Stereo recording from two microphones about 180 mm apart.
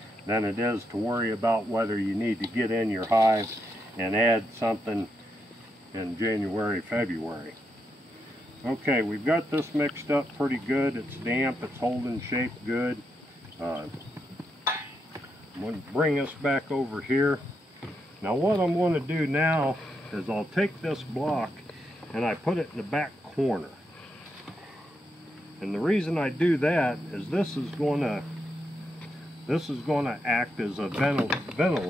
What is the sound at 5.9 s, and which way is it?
Speech, 20° right (ahead or behind).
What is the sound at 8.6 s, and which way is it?
Speech, 10° right (ahead or behind).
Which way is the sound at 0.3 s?
15° right (ahead or behind).